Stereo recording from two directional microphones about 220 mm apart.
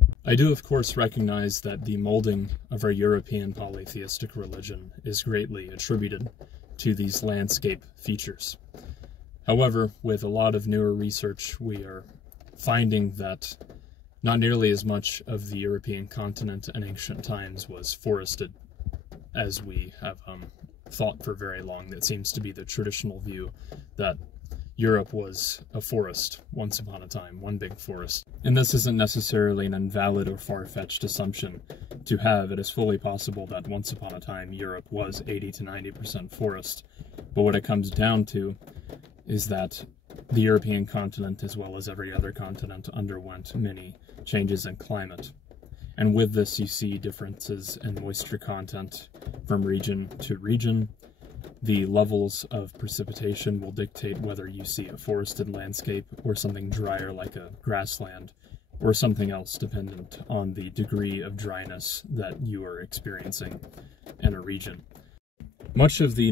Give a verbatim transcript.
I do, of course, recognize that the molding of our European polytheistic religion is greatly attributed to these landscape features. However, with a lot of newer research, we are finding that not nearly as much of the European continent in ancient times was forested as we have um, thought for very long. That seems to be the traditional view, that Europe was a forest once upon a time, one big forest. And this isn't necessarily an invalid or far-fetched assumption to have. It is fully possible that once upon a time Europe was eighty to ninety percent forest. But what it comes down to is that the European continent, as well as every other continent, underwent many changes in climate. And with this you see differences in moisture content from region to region. The levels of precipitation will dictate whether you see a forested landscape or something drier like a grassland, or something else dependent on the degree of dryness that you are experiencing in a region. Much of the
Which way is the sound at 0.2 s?
15° left (ahead or behind).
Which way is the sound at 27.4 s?
15° left (ahead or behind).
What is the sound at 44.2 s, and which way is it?
Speech, 15° left (ahead or behind).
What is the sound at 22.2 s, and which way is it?
Speech, 10° left (ahead or behind).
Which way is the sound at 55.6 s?
15° left (ahead or behind).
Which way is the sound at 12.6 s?
15° left (ahead or behind).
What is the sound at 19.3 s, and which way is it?
Speech, 15° left (ahead or behind).